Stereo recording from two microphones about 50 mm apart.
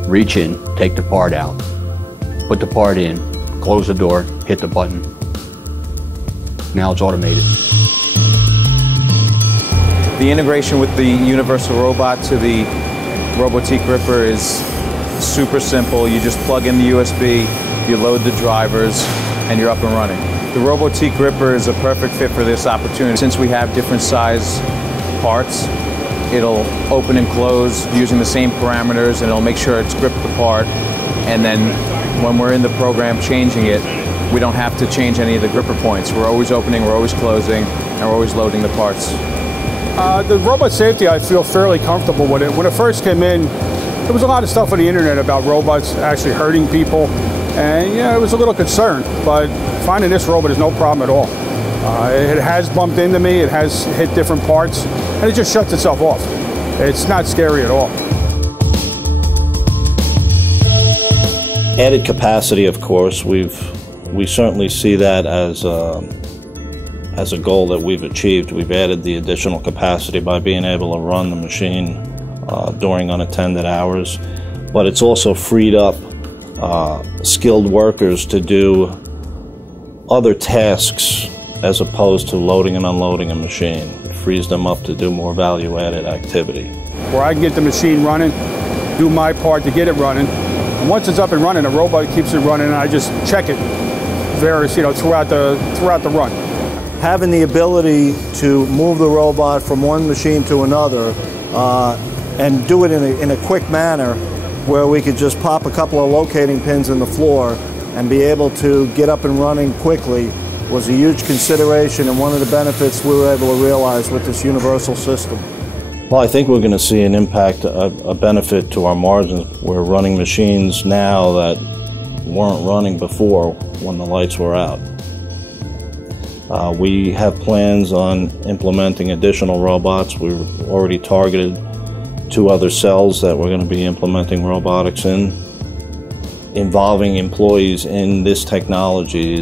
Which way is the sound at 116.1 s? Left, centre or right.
Right.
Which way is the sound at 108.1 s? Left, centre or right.
Centre.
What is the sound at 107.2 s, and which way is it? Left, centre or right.
Speech, centre.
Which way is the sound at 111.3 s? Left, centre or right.
Centre.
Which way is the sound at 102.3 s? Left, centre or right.
Centre.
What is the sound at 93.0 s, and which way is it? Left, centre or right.
Speech, centre.